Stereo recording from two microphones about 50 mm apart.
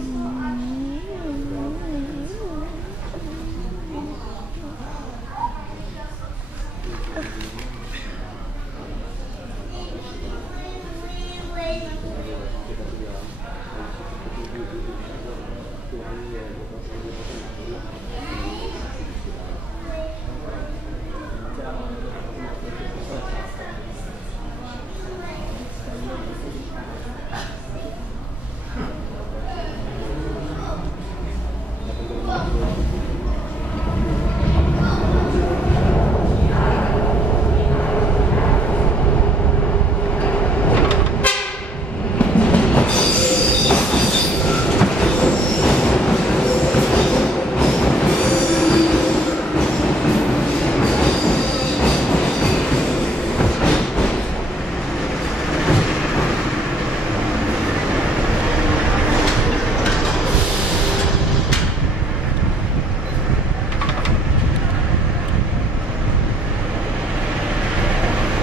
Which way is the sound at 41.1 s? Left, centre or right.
Left.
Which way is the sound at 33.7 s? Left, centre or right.
Left.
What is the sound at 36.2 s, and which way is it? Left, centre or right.
Vehicle, left.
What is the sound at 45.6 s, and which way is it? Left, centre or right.
Train, left.